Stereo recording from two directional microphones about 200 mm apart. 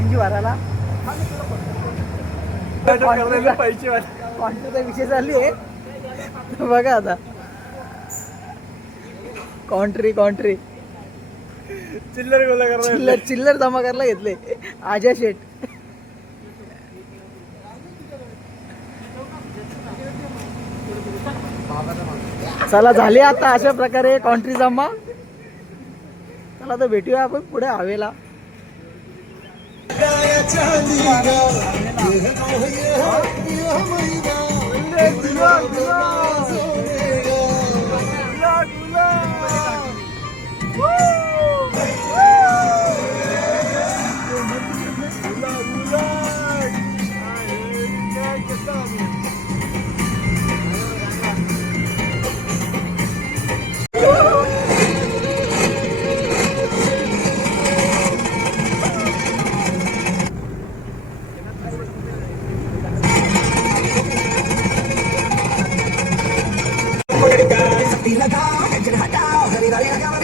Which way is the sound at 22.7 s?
5° left (ahead or behind).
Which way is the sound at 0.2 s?
Centre (ahead or behind).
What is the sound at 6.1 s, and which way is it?
Vehicle, centre (ahead or behind).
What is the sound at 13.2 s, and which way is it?
A man's voice, centre (ahead or behind).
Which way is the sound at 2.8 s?
25° right (ahead or behind).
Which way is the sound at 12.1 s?
45° right (ahead or behind).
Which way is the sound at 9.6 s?
Centre (ahead or behind).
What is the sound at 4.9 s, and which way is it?
Speech, 10° left (ahead or behind).